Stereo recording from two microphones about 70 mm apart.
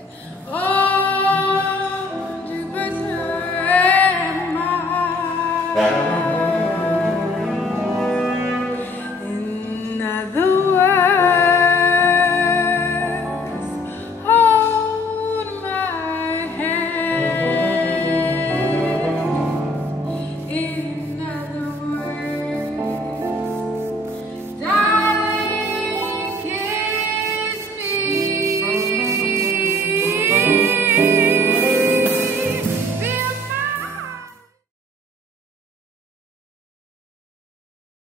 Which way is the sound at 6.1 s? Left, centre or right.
Left.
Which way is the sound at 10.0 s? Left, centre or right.
Left.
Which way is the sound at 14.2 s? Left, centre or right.
Left.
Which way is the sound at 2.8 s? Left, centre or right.
Left.